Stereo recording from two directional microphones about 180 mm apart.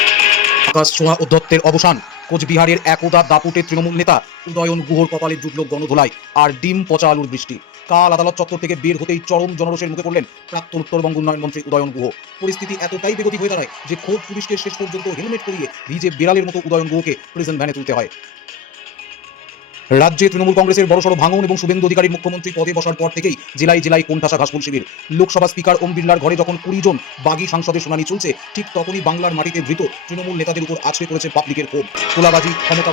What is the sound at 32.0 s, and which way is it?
Speech, 30° left (ahead or behind).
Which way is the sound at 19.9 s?
50° left (ahead or behind).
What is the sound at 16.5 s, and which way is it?
A man's voice, 45° left (ahead or behind).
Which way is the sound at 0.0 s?
45° left (ahead or behind).